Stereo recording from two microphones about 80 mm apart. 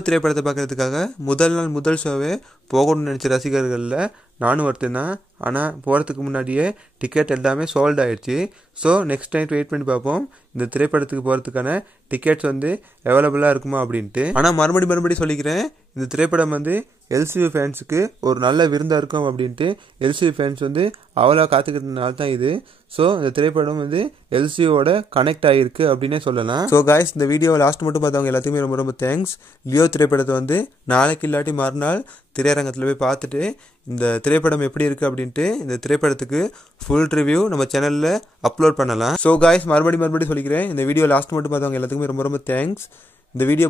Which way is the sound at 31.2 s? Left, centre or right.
Left.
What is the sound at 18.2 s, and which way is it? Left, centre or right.
A man's voice, right.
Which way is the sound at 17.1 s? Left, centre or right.
Right.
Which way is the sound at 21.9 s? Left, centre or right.
Right.